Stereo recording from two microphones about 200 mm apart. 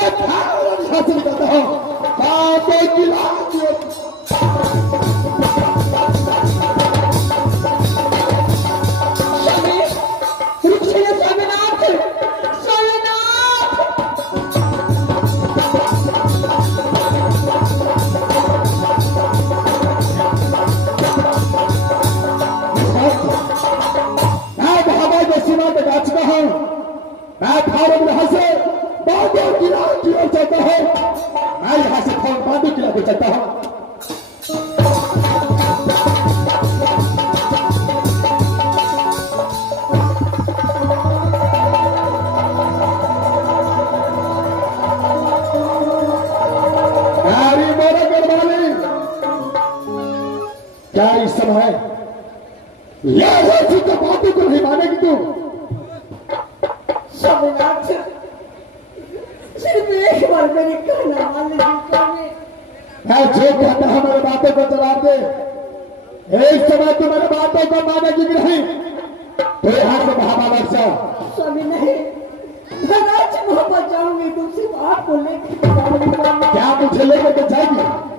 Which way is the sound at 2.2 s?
20° left (ahead or behind).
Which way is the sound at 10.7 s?
15° left (ahead or behind).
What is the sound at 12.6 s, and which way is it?
Female singing, 15° left (ahead or behind).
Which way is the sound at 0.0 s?
15° left (ahead or behind).